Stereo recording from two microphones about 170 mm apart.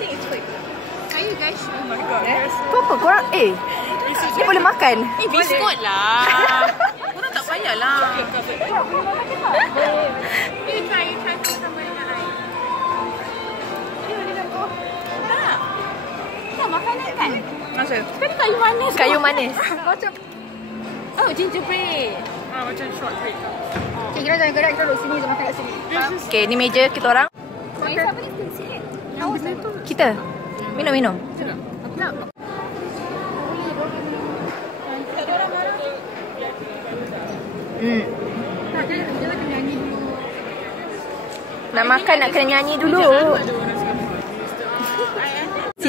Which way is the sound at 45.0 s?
55° left (ahead or behind).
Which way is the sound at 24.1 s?
55° left (ahead or behind).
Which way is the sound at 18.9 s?
5° left (ahead or behind).